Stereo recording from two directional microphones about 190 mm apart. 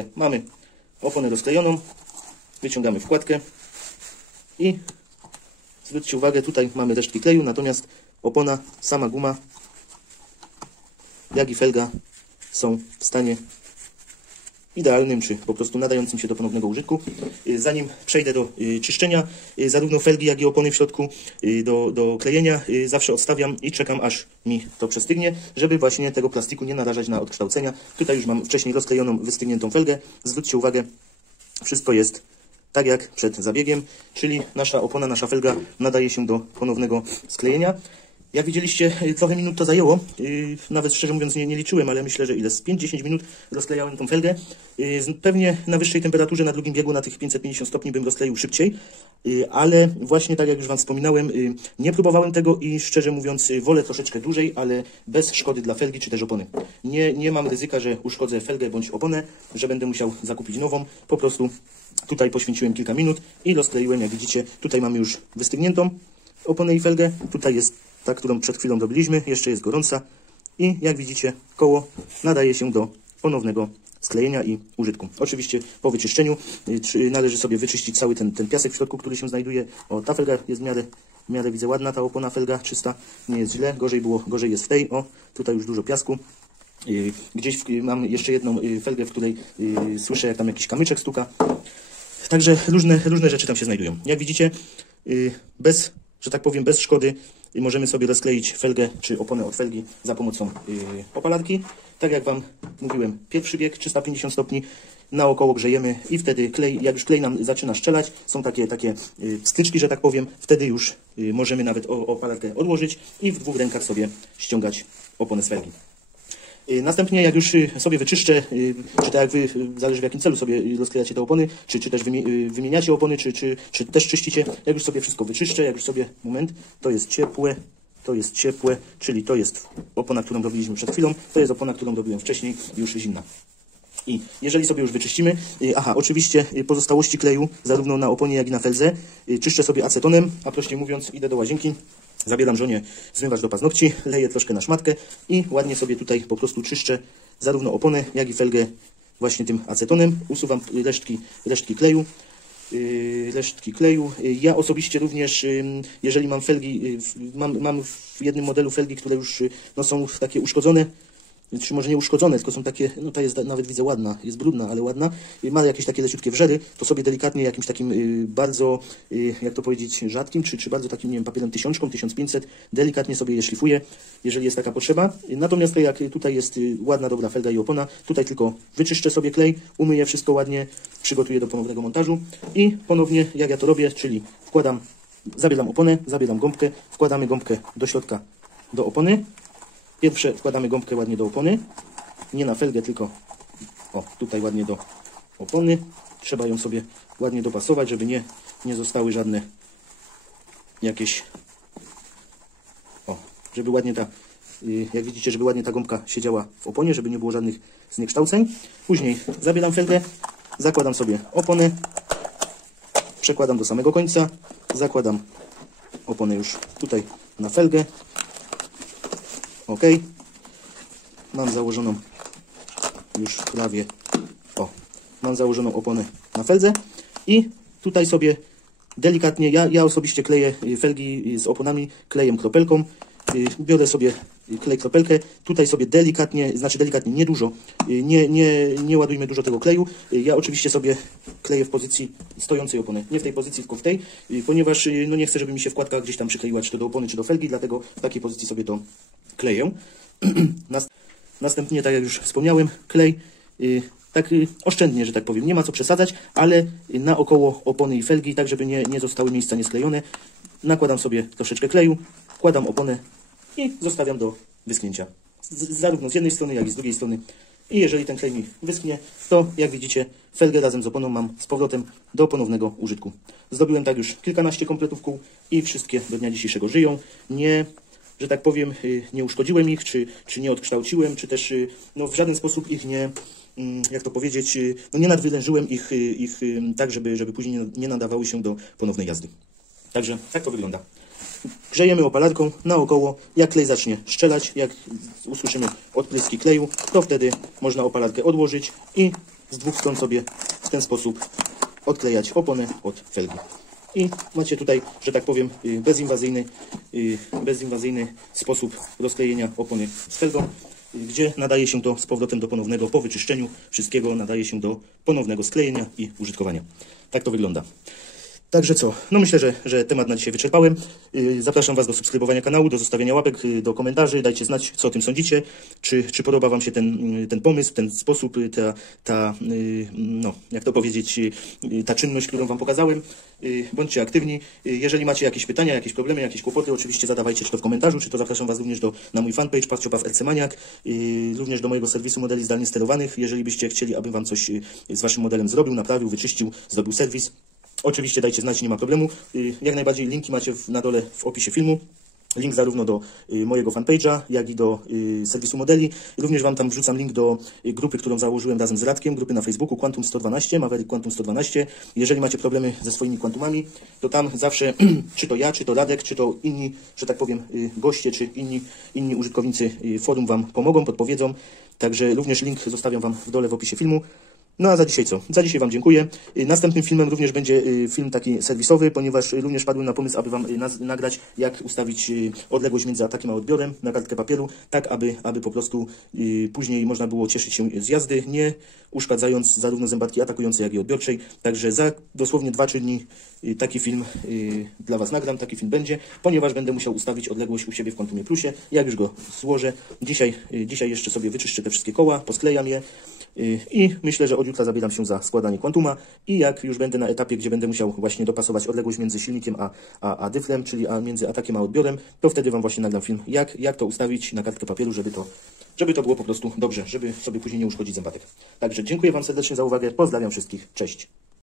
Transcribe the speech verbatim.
Mamy oponę rozklejoną, wyciągamy wkładkę i zwróćcie uwagę, tutaj mamy resztki kleju, natomiast opona, sama guma, jak i felga są w stanie idealnym, czy po prostu nadającym się do ponownego użytku. Zanim przejdę do czyszczenia zarówno felgi, jak i opony w środku, do, do klejenia, zawsze odstawiam i czekam, aż mi to przestygnie, żeby właśnie tego plastiku nie narażać na odkształcenia. Tutaj już mam wcześniej rozklejoną, wystygniętą felgę. Zwróćcie uwagę, wszystko jest tak jak przed zabiegiem, czyli nasza opona, nasza felga nadaje się do ponownego sklejenia. Jak widzieliście, trochę minut to zajęło, nawet szczerze mówiąc nie, nie liczyłem, ale myślę, że ile z pięć do dziesięciu minut rozklejałem tą felgę. Pewnie na wyższej temperaturze, na drugim biegu, na tych pięćset pięćdziesiąt stopni bym rozkleił szybciej, ale właśnie tak jak już Wam wspominałem, nie próbowałem tego i szczerze mówiąc wolę troszeczkę dłużej, ale bez szkody dla felgi czy też opony. Nie, nie mam ryzyka, że uszkodzę felgę bądź oponę, że będę musiał zakupić nową, po prostu tutaj poświęciłem kilka minut i rozkleiłem, jak widzicie, tutaj mamy już wystygniętą oponę i felgę, tutaj jest ta, którą przed chwilą robiliśmy, jeszcze jest gorąca i jak widzicie, koło nadaje się do ponownego sklejenia i użytku. Oczywiście po wyczyszczeniu należy sobie wyczyścić cały ten, ten piasek w środku, który się znajduje. O, ta felga jest w miarę, w miarę widzę ładna, ta opona felga czysta, nie jest źle, gorzej było, gorzej jest w tej, o, tutaj już dużo piasku. Gdzieś mam jeszcze jedną felgę, w której słyszę, jak tam jakiś kamyczek stuka. Także różne, różne rzeczy tam się znajdują. Jak widzicie, bez, że tak powiem, bez szkody możemy sobie rozkleić felgę czy oponę od felgi za pomocą opalarki. Tak jak Wam mówiłem, pierwszy bieg trzysta pięćdziesiąt stopni, naokoło grzejemy i wtedy klej, jak już klej nam zaczyna strzelać, są takie, takie styczki, że tak powiem, wtedy już możemy nawet opalarkę odłożyć i w dwóch rękach sobie ściągać oponę z felgi. Następnie, jak już sobie wyczyszczę, czy tak jak Wy, zależy w jakim celu sobie rozklejacie te opony, czy, czy też wymieniacie opony, czy, czy, czy też czyścicie, jak już sobie wszystko wyczyszczę, jak już sobie, moment, to jest ciepłe, to jest ciepłe, czyli to jest opona, którą robiliśmy przed chwilą, to jest opona, którą robiłem wcześniej, już zimna. I jeżeli sobie już wyczyścimy, aha, oczywiście pozostałości kleju, zarówno na oponie, jak i na feldze, czyszczę sobie acetonem, a prościej mówiąc, idę do łazienki, zabieram żonie zmywacz do paznokci, leję troszkę na szmatkę i ładnie sobie tutaj po prostu czyszczę zarówno oponę, jak i felgę właśnie tym acetonem. Usuwam resztki, resztki kleju. resztki kleju. Ja osobiście również, jeżeli mam felgi, mam, mam w jednym modelu felgi, które już no, są takie uszkodzone, czy może nie uszkodzone, tylko są takie, no ta jest nawet widzę ładna, jest brudna, ale ładna, ma jakieś takie leciutkie wrzery, to sobie delikatnie jakimś takim y, bardzo, y, jak to powiedzieć, rzadkim, czy, czy bardzo takim, nie wiem, papierem tysiączką, tysiąc pięćset, delikatnie sobie je szlifuję, jeżeli jest taka potrzeba. Natomiast jak tutaj jest ładna, dobra felga i opona, tutaj tylko wyczyszczę sobie klej, umyję wszystko ładnie, przygotuję do ponownego montażu i ponownie, jak ja to robię, czyli wkładam, zabieram oponę, zabieram gąbkę, wkładamy gąbkę do środka, do opony. Pierwsze wkładamy gąbkę ładnie do opony, nie na felgę, tylko o, tutaj ładnie do opony. Trzeba ją sobie ładnie dopasować, żeby nie, nie zostały żadne jakieś, o, żeby ładnie ta, jak widzicie, żeby ładnie ta gąbka siedziała w oponie, żeby nie było żadnych zniekształceń. Później zabieram felgę, zakładam sobie oponę, przekładam do samego końca, zakładam oponę już tutaj na felgę. OK. mam założoną już prawie, o, mam założoną oponę na feldze i tutaj sobie delikatnie, ja, ja osobiście kleję felgi z oponami klejem kropelką, biorę sobie klej kropelkę, tutaj sobie delikatnie, znaczy delikatnie, nie dużo, nie, nie, nie ładujmy dużo tego kleju. Ja oczywiście sobie kleję w pozycji stojącej opony, nie w tej pozycji, tylko w tej, ponieważ no nie chcę, żeby mi się wkładka gdzieś tam przykleiła, czy to do opony, czy do felgi, dlatego w takiej pozycji sobie to kleję. Następnie, tak jak już wspomniałem, klej tak oszczędnie, że tak powiem, nie ma co przesadzać, ale naokoło opony i felgi, tak żeby nie, nie zostały miejsca niesklejone, nakładam sobie troszeczkę kleju, wkładam oponę i zostawiam do wyschnięcia. Z, zarówno z jednej strony, jak i z drugiej strony. I jeżeli ten klej mi wyschnie, to jak widzicie, felgę razem z oponą mam z powrotem do ponownego użytku. Zdobyłem tak już kilkanaście kompletów kół i wszystkie do dnia dzisiejszego żyją. Nie, że tak powiem, nie uszkodziłem ich, czy, czy nie odkształciłem, czy też no, w żaden sposób ich nie, jak to powiedzieć, no, nie nadwylężyłem ich, ich tak, żeby, żeby później nie nadawały się do ponownej jazdy. Także tak to wygląda. Grzejemy opalarką naokoło, jak klej zacznie strzelać, jak usłyszymy odpryski kleju, to wtedy można opalarkę odłożyć i z dwóch stron sobie w ten sposób odklejać oponę od felgi. I macie tutaj, że tak powiem, bezinwazyjny, bezinwazyjny sposób rozklejenia opony z felgą, gdzie nadaje się to z powrotem do ponownego, po wyczyszczeniu wszystkiego nadaje się do ponownego sklejenia i użytkowania. Tak to wygląda. Także co? No myślę, że, że temat na dzisiaj wyczerpałem. Zapraszam Was do subskrybowania kanału, do zostawiania łapek, do komentarzy. Dajcie znać, co o tym sądzicie. Czy, czy podoba Wam się ten, ten pomysł, ten sposób, ta, ta, no, jak to powiedzieć, ta czynność, którą Wam pokazałem. Bądźcie aktywni. Jeżeli macie jakieś pytania, jakieś problemy, jakieś kłopoty, oczywiście zadawajcie czy to w komentarzu, czy to zapraszam Was również do, na mój fanpage Patrzciopaw R C Maniak, również do mojego serwisu modeli zdalnie sterowanych. Jeżeli byście chcieli, abym Wam coś z Waszym modelem zrobił, naprawił, wyczyścił, zrobił serwis, oczywiście dajcie znać, nie ma problemu. Jak najbardziej linki macie na dole w opisie filmu. Link zarówno do mojego fanpage'a, jak i do serwisu modeli. Również Wam tam wrzucam link do grupy, którą założyłem razem z Radkiem, grupy na Facebooku Quantum sto dwanaście, Maverick Quantum sto dwanaście. Jeżeli macie problemy ze swoimi Quantumami, to tam zawsze, czy to ja, czy to Radek, czy to inni, że tak powiem, goście, czy inni, inni użytkownicy forum Wam pomogą, podpowiedzą. Także również link zostawiam Wam w dole w opisie filmu. No a za dzisiaj co? Za dzisiaj Wam dziękuję. Następnym filmem również będzie film taki serwisowy, ponieważ również padłem na pomysł, aby Wam nagrać, jak ustawić odległość między atakiem a odbiorem na kartkę papieru, tak aby, aby po prostu później można było cieszyć się z jazdy, nie uszkadzając zarówno zębatki atakującej, jak i odbiorczej. Także za dosłownie dwa trzy dni taki film dla Was nagram, taki film będzie, ponieważ będę musiał ustawić odległość u siebie w Quantumie Plusie. Jak już go złożę, dzisiaj, dzisiaj jeszcze sobie wyczyszczę te wszystkie koła, posklejam je i myślę, że od jutra zabieram się za składanie Quantuma i jak już będę na etapie, gdzie będę musiał właśnie dopasować odległość między silnikiem a, a, a dyflem, czyli a między atakiem a odbiorem, to wtedy Wam właśnie nagram film, jak, jak to ustawić na kartkę papieru, żeby to, żeby to było po prostu dobrze, żeby sobie później nie uszkodzić zębatek. Także dziękuję Wam serdecznie za uwagę, pozdrawiam wszystkich, cześć!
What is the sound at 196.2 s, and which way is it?
Speech, 30° right (ahead or behind).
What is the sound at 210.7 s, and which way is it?
Speech, 20° right (ahead or behind).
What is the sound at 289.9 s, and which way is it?
Speech, 30° right (ahead or behind).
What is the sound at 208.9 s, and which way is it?
Speech, 30° right (ahead or behind).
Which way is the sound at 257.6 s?
30° right (ahead or behind).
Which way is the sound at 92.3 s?
25° right (ahead or behind).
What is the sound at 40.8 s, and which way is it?
A man's voice, 25° right (ahead or behind).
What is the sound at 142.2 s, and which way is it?
Speech, 35° right (ahead or behind).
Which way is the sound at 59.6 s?
30° right (ahead or behind).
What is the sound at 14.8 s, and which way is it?
Speech, 25° right (ahead or behind).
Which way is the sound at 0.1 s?
30° right (ahead or behind).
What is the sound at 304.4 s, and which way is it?
A man's voice, 30° right (ahead or behind).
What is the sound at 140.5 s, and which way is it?
Speech, 30° right (ahead or behind).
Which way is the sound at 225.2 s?
25° right (ahead or behind).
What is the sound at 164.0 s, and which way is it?
Speech, 25° right (ahead or behind).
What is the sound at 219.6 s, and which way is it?
Speech, 25° right (ahead or behind).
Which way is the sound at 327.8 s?
50° right (ahead or behind).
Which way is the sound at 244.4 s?
40° right (ahead or behind).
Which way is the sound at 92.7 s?
45° right (ahead or behind).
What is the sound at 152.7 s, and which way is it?
Speech, 40° right (ahead or behind).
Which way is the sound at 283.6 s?
30° right (ahead or behind).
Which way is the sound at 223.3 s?
20° right (ahead or behind).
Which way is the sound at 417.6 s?
25° right (ahead or behind).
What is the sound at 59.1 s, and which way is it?
Speech, 15° right (ahead or behind).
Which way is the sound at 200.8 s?
30° right (ahead or behind).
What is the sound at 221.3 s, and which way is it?
Speech, 25° right (ahead or behind).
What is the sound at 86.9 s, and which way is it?
Speech, 25° right (ahead or behind).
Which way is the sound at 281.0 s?
30° right (ahead or behind).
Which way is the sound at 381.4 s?
30° right (ahead or behind).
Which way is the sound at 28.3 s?
20° right (ahead or behind).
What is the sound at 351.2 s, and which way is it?
Speech, 30° right (ahead or behind).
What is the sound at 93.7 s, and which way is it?
Speech, 35° right (ahead or behind).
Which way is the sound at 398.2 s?
25° right (ahead or behind).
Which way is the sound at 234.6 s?
25° right (ahead or behind).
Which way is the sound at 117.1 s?
30° right (ahead or behind).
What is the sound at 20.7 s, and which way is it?
Speech, 45° right (ahead or behind).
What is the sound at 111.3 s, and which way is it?
Speech, 45° right (ahead or behind).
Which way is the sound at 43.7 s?
55° right (ahead or behind).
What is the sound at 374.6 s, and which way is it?
Speech, 15° right (ahead or behind).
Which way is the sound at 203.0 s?
35° right (ahead or behind).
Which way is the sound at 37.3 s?
25° right (ahead or behind).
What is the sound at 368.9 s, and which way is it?
Speech, 15° right (ahead or behind).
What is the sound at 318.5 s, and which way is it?
A man's voice, 45° right (ahead or behind).